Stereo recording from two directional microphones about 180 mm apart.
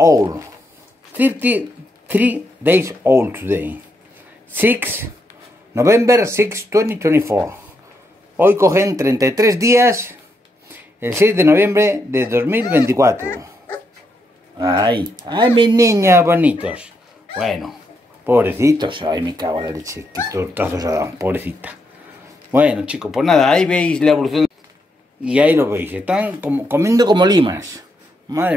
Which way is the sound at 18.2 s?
10° right (ahead or behind).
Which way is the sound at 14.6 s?
25° right (ahead or behind).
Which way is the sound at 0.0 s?
20° right (ahead or behind).